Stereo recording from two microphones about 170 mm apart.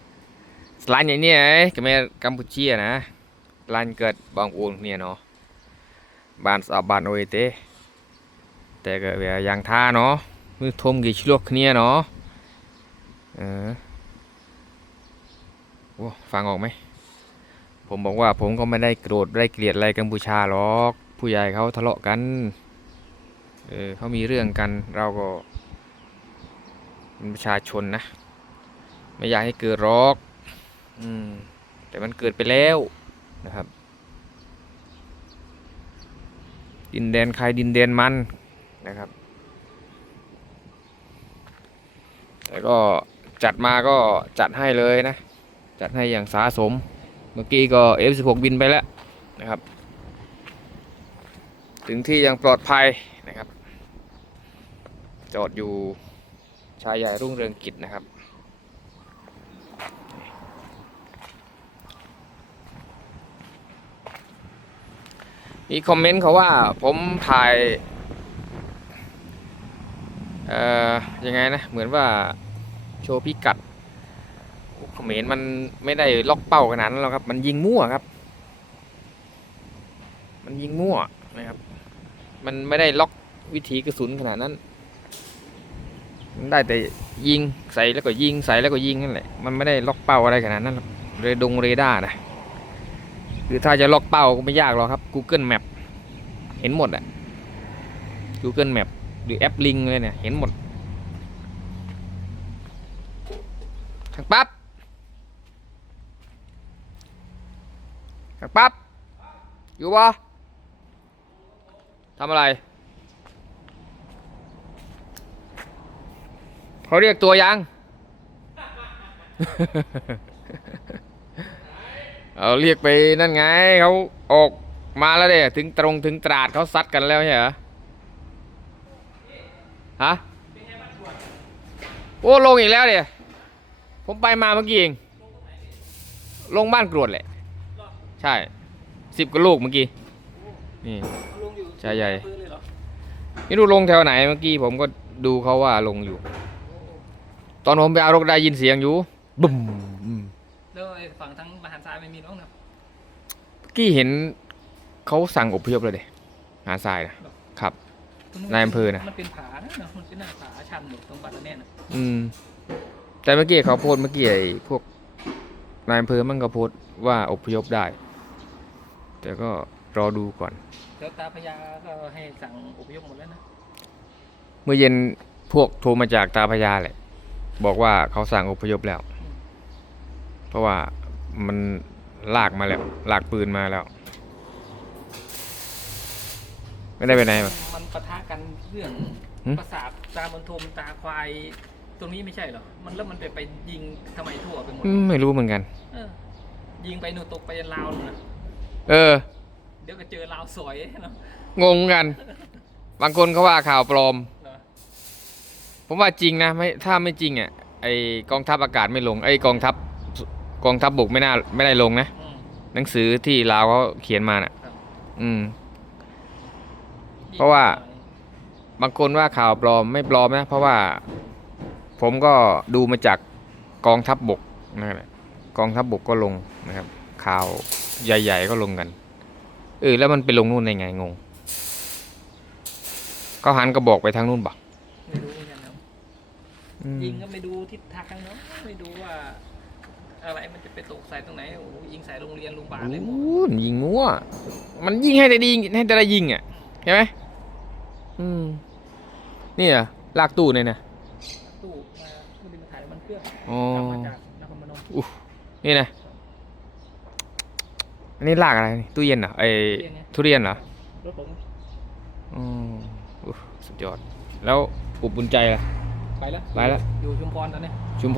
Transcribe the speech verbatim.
Selain ini eh kami Campuchia na selain ket bang uang ni no ban sab ban oi teแต่ก็อย่างท่าเนาะมือทมกี่ชลวกเนี่ยเนาะเออโอ้ฟังออกไหมผมบอกว่าผมก็ไม่ได้โกรธได้เกลียดอะไรกัมพูชาหรอกผู้ใหญ่เขาทะเลาะกันเออเขามีเรื่องกันเราก็เป็นประชาชนนะไม่อยากให้เกิดหรอกอืมแต่มันเกิดไปแล้วนะครับดินแดนใครดินแดนมันนะครับแต่ก็จัดมาก็จัดให้เลยนะจัดให้อย่างสาสมเมื่อกี้ก็ เอฟ สิบหก บินไปแล้วนะครับถึงที่ยังปลอดภัยนะครับจอดอยู่ชายใหญ่รุ่งเรืองกิจนะครับมีคอมเมนต์เขาว่าผมถ่ายเอ่อยังไงนะเหมือนว่าโชว์พิกัดคอมเมนต์มันไม่ได้ล็อกเป้าขนาดนั้นหรอกครับมันยิงมั่วครับมันยิงมั่วนะครับมันไม่ได้ล็อกวิถีกระสุนขนาดนั้นมันได้แต่ยิงใส่แล้วก็ยิงใส่แล้วก็ยิงนั่นแหละมันไม่ได้ล็อกเป้าอะไรขนาดนั้นเรดงเรดาร์นะคือถ้าจะล็อกเป้าก็ไม่ยากหรอกครับ Google Map เห็นหมดอะ Google Map หรือแอปลิงเลยเนี่ยเห็นหมดทางปั๊บทางปั๊บอยู่วะทำอะไรเขาเรียกตัวยัง เอาเรียกไปนั่นไงเขาออกมาแล้วเด้ถึงตรงถึงตราดเขาซัดกันแล้วใช่เหรอฮะโอ้ลงอีกแล้วเด้ผมไปมาเมื่อกี้เองลงบ้านกรวดแหละใช่สิบกว่าลูกเมื่อกี้นี่ใช่ใหญ่ไม่รู้ลงแถวไหนเมื่อกี้ผมก็ดูเขาว่าลงอยู่ตอนผมไปเอารถได้ยินเสียงอยู่บึ้มแล้วฝั่งทั้งมหาทรายไม่มีน้องนะกี้เห็นเขาสั่งอพยพเลยเด็หาทรายนะครับนายอำเภอนะมันเป็นผานะมันเป็นผาชันตรงบัดละแน่นะอืมแต่เมื่อกี้เขาโพสเมื่อกี้ไอ้พวกนายอำเภอมันก็โพสว่าอพยพได้แต่ก็รอดูก่อนแล้วตาพญาก็ให้สั่งอพยพหมดแล้วนะเมื่อเย็นพวกโทรมาจากตาพญาแหละบอกว่าเขาสั่งอพยพแล้วเพราะว่ามันลากมาแล้วลากปืนมาแล้วไม่ได้ไปไหนมันปะทะกันเรื่องประสาทตาบนทมตาควายตรงนี้ไม่ใช่หรอมันแล้วมันไปไปยิงทำไมทั่วไปหมดไม่รู้เหมือนกันเออยิงไปหนูตกไปลาวนะเออเดี๋ยวก็เจอลาวสวยเนาะงงกันบางคนเขาว่าข่าวปลอมผมว่าจริงนะไม่ถ้าไม่จริงอ่ะไอกองทัพอากาศไม่ลงไอกองทัพกองทัพบกไม่น่าไม่ได้ลงนะหนังสือที่ลาวเขาเขียนมาน่ะอืมเพราะว่าบางคนว่าข่าวปลอมไม่ปลอมนะเพราะว่าผมก็ดูมาจากกองทัพบกนะครับกองทัพบกก็ลงนะครับข่าวใหญ่ๆก็ลงกันเออแล้วมันไปลงนู่นได้ไงงงก็หันกระบอกไปทางนู่นบ่ไม่รู้เหมือนกันนะยิงก็ไม่ดูทิศทางเนาะไม่ดูว่าอะไรมันจะไปตกใส่ตรงไหนโอ้ยิงใส่โรงเรียนโรงพยาบาลเลยหมดยิงมั่วมันยิงให้แต่ดีให้แต่ละยิงอ่ะเห็นไหมอืมนี่อ่ะลากตู้เนี่ยนะตู้มาไม่ได้มาถ่ายมันเครื่องอ๋อมาจากนครพนมอู้นี่นะอันนี้ลากอะไรตู้เย็นเหรอไอทุเรียนเหรอรถผมอ๋อสุดยอดแล้วอุบบุญใจล่ะไปแล้วไปแล้วอยู่ชุมพรตอนนี้ชุม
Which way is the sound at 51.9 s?
20° left (ahead or behind).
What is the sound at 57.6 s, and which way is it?
Speech, 5° right (ahead or behind).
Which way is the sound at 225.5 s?
15° left (ahead or behind).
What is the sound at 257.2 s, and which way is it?
Mouse, 15° left (ahead or behind).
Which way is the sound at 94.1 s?
15° right (ahead or behind).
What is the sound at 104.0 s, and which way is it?
Quack, centre (ahead or behind).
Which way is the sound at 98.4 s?
10° right (ahead or behind).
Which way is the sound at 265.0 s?
35° right (ahead or behind).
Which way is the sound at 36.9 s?
5° left (ahead or behind).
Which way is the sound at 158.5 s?
Centre (ahead or behind).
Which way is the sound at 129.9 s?
10° right (ahead or behind).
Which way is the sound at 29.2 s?
Centre (ahead or behind).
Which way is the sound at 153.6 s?
15° left (ahead or behind).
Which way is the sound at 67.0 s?
5° left (ahead or behind).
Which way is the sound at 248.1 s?
20° right (ahead or behind).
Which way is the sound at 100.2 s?
Centre (ahead or behind).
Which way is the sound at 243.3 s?
20° left (ahead or behind).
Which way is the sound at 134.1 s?
15° right (ahead or behind).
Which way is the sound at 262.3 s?
5° left (ahead or behind).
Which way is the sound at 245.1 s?
Centre (ahead or behind).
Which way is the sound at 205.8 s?
Centre (ahead or behind).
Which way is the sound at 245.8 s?
Centre (ahead or behind).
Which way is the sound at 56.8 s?
20° right (ahead or behind).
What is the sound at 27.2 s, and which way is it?
Speech, 10° left (ahead or behind).